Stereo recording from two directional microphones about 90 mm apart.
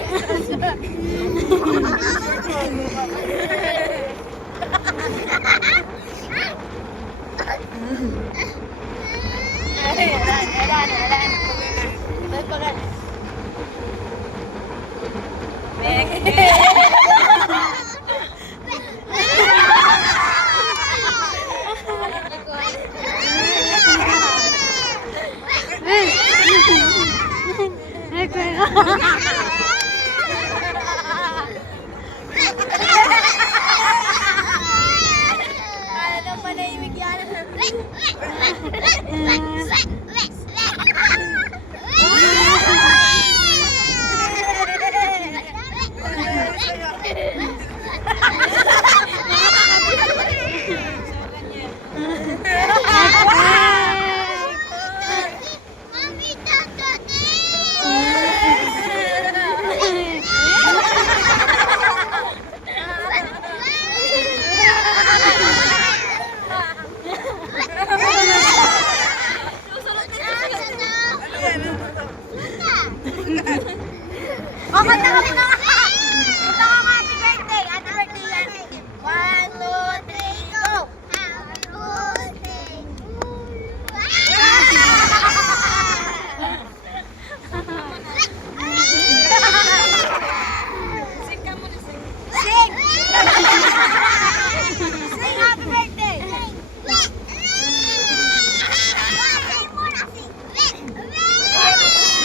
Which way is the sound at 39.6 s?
75° right (ahead or behind).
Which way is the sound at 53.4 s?
15° right (ahead or behind).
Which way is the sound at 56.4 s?
50° right (ahead or behind).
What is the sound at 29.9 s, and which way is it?
Run, 35° right (ahead or behind).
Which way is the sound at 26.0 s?
90° right.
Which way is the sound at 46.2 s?
65° right (ahead or behind).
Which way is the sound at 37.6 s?
80° right.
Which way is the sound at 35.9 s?
10° right (ahead or behind).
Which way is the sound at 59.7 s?
5° right (ahead or behind).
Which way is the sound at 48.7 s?
45° right (ahead or behind).